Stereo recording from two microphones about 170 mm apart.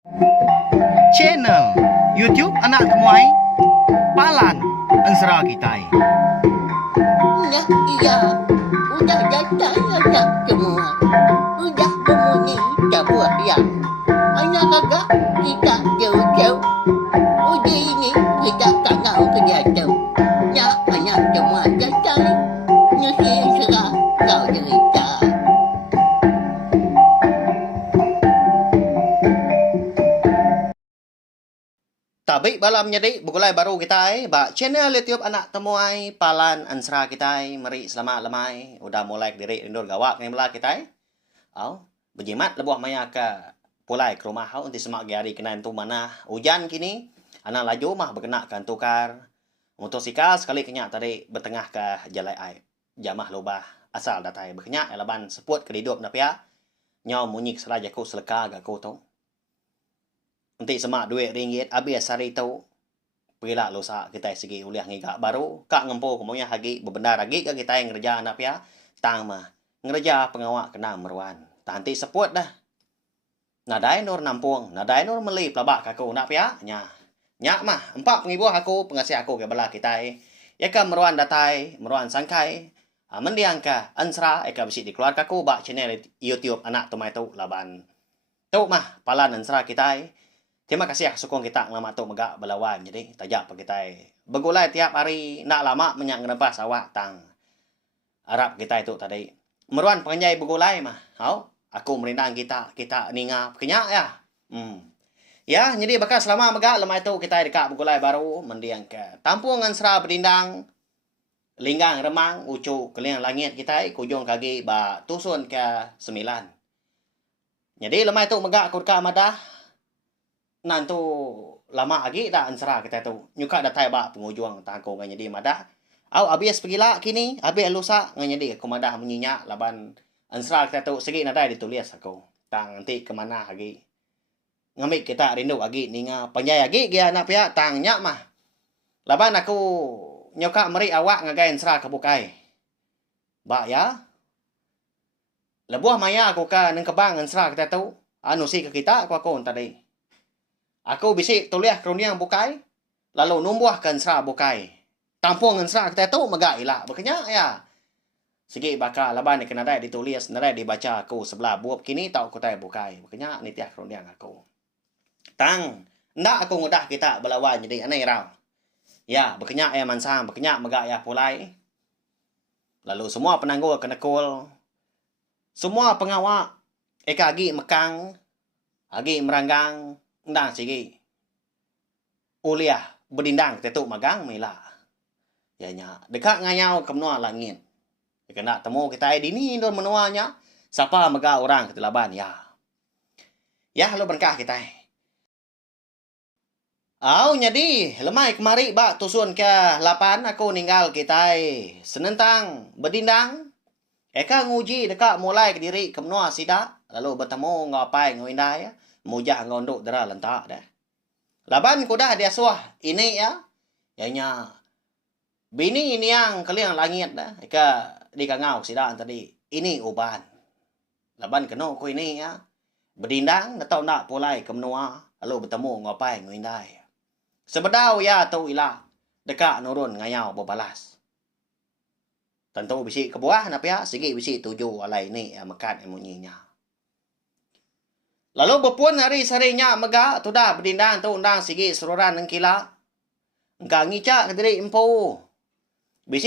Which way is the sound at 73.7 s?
25° left (ahead or behind).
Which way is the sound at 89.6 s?
25° left (ahead or behind).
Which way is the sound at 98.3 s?
30° left (ahead or behind).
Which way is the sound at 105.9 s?
40° left (ahead or behind).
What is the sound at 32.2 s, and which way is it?
Speech, 35° left (ahead or behind).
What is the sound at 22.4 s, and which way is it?
Music, 25° left (ahead or behind).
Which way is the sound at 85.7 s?
35° left (ahead or behind).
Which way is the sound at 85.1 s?
20° left (ahead or behind).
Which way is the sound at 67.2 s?
25° left (ahead or behind).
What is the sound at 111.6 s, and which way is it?
Speech, 35° left (ahead or behind).